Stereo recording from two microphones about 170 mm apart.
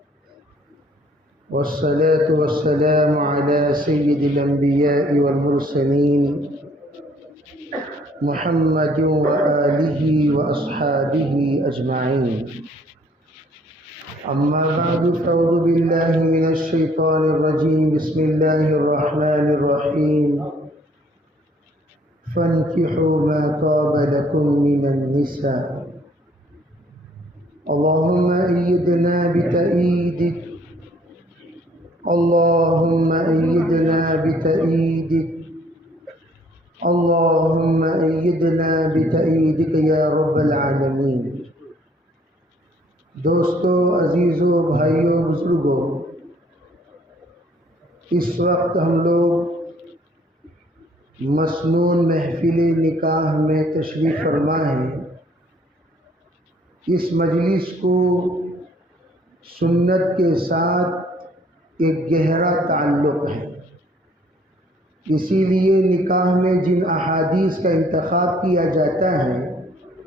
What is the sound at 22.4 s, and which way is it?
A man's voice, 55° right (ahead or behind).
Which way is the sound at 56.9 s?
60° right (ahead or behind).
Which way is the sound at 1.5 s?
55° right (ahead or behind).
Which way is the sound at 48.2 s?
55° right (ahead or behind).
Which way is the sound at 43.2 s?
55° right (ahead or behind).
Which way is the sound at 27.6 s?
60° right (ahead or behind).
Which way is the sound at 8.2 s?
60° right (ahead or behind).